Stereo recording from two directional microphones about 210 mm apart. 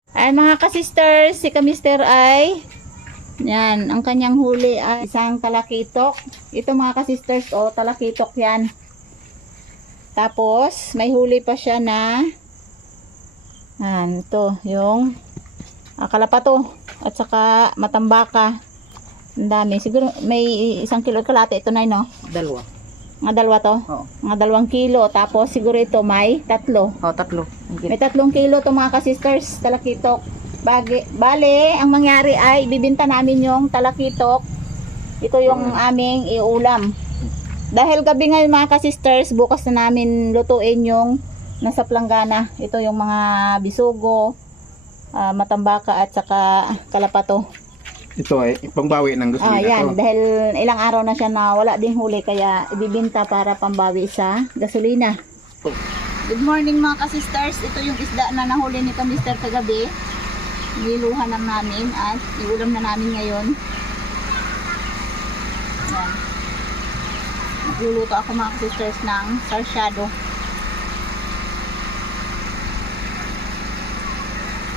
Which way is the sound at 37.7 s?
30° right (ahead or behind).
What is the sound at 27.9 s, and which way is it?
Speech, 35° right (ahead or behind).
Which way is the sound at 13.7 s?
30° right (ahead or behind).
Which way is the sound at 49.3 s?
40° right (ahead or behind).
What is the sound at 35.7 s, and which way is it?
Speech, 30° right (ahead or behind).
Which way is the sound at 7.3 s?
25° right (ahead or behind).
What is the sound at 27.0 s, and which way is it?
Speech, 20° right (ahead or behind).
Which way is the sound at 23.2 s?
35° right (ahead or behind).